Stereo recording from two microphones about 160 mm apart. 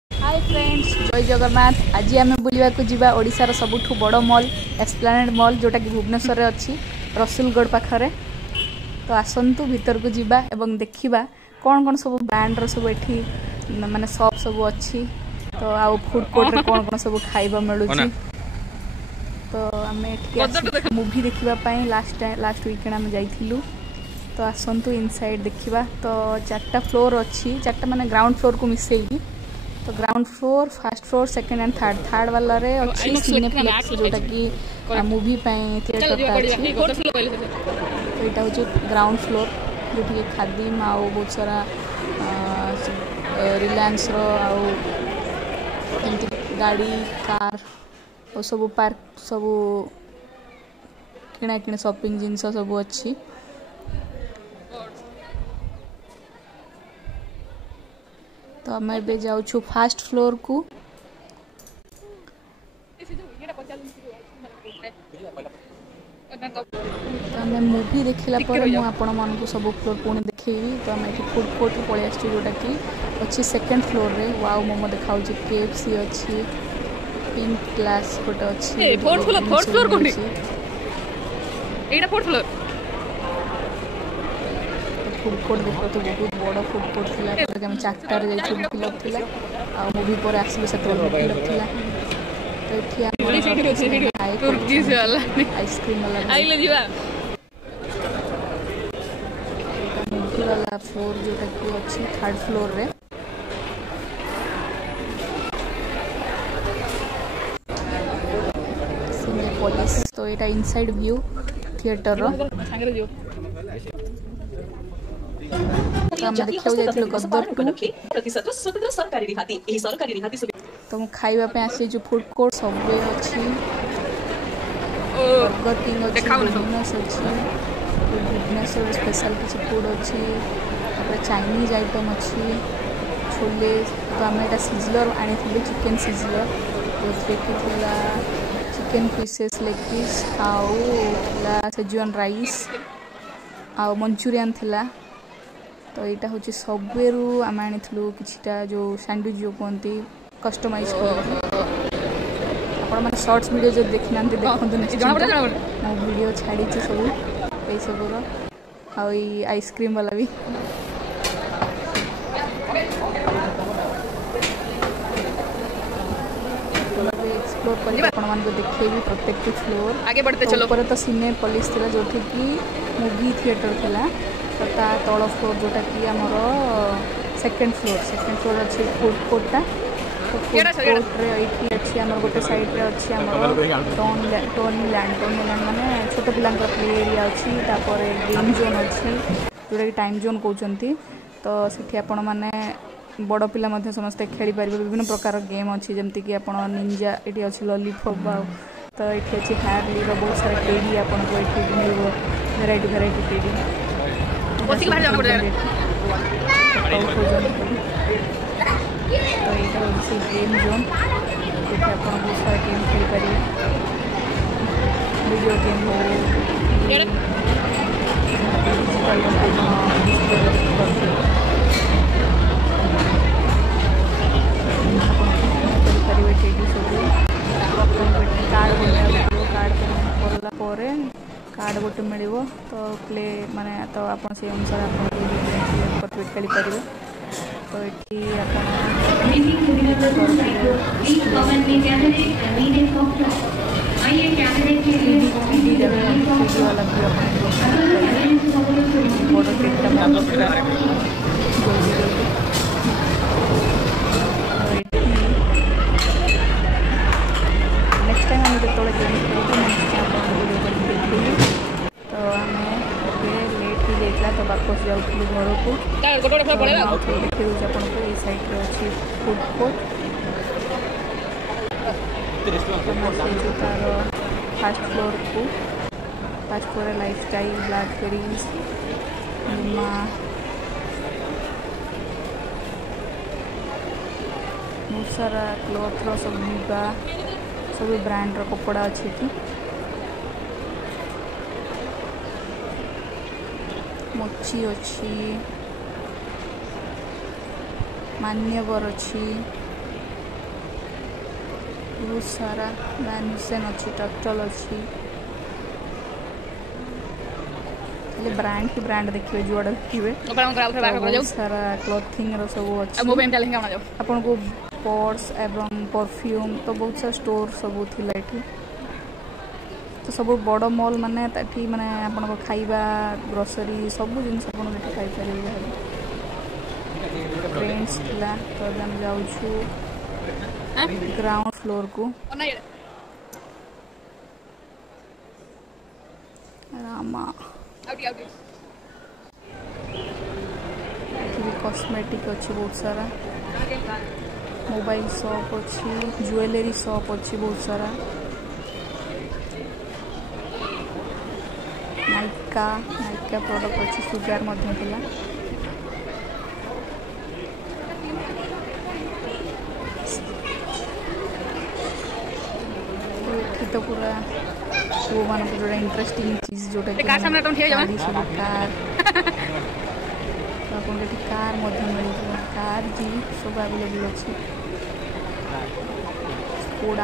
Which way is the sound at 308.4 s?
15° right (ahead or behind).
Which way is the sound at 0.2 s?
30° right (ahead or behind).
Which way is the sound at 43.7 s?
25° right (ahead or behind).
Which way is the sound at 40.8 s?
25° right (ahead or behind).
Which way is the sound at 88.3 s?
Centre (ahead or behind).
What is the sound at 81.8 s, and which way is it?
Speech, 10° right (ahead or behind).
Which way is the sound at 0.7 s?
20° right (ahead or behind).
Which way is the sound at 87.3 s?
20° right (ahead or behind).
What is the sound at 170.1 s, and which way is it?
Speech, 20° right (ahead or behind).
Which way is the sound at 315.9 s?
15° right (ahead or behind).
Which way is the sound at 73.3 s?
20° right (ahead or behind).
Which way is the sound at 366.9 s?
10° right (ahead or behind).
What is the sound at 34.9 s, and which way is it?
A woman's voice, 25° right (ahead or behind).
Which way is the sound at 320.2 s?
15° right (ahead or behind).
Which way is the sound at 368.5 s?
20° right (ahead or behind).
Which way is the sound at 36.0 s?
70° right (ahead or behind).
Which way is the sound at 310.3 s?
15° right (ahead or behind).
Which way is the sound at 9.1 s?
20° right (ahead or behind).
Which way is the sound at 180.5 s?
20° right (ahead or behind).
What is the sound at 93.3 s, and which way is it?
A woman's voice, 50° right (ahead or behind).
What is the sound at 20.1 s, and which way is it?
A woman's voice, 10° right (ahead or behind).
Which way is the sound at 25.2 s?
15° right (ahead or behind).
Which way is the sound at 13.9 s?
15° right (ahead or behind).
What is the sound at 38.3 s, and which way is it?
A woman's voice, 30° right (ahead or behind).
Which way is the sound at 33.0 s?
55° right (ahead or behind).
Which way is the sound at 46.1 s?
30° right (ahead or behind).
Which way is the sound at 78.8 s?
50° right (ahead or behind).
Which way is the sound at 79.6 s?
30° right (ahead or behind).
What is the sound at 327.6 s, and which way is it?
Speech, 15° right (ahead or behind).